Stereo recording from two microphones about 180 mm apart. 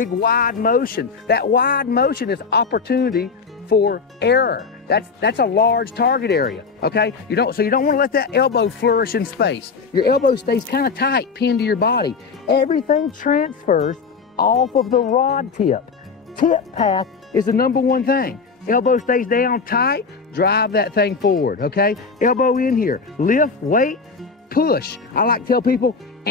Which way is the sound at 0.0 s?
55° left (ahead or behind).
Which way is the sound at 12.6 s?
45° left (ahead or behind).